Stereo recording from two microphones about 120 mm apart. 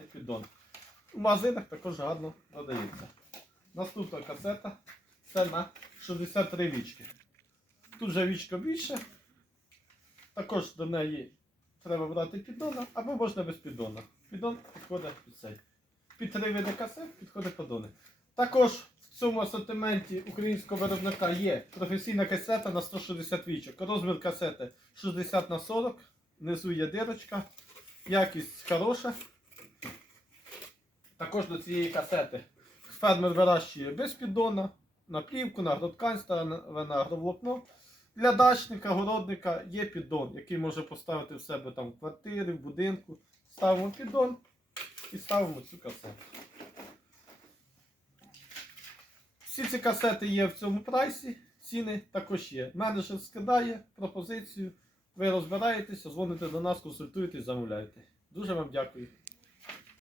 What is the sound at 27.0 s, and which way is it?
Speech, 20° left (ahead or behind).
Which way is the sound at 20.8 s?
35° left (ahead or behind).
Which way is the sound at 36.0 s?
5° left (ahead or behind).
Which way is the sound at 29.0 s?
20° left (ahead or behind).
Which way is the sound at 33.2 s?
25° left (ahead or behind).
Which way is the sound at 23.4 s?
40° left (ahead or behind).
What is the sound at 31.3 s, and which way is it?
Speech, 20° left (ahead or behind).